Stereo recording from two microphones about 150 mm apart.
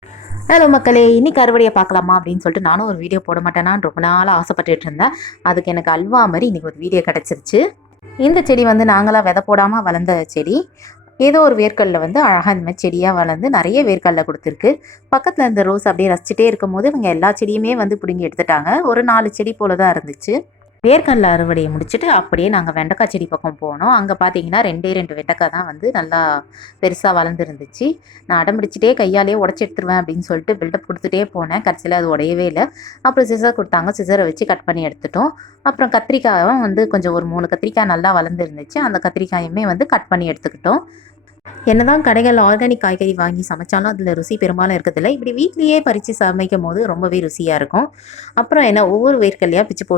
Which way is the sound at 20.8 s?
45° left (ahead or behind).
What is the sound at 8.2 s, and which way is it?
A woman's voice, 30° left (ahead or behind).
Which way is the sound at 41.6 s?
55° left (ahead or behind).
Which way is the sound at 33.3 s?
25° left (ahead or behind).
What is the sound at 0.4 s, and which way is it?
Speech, 55° left (ahead or behind).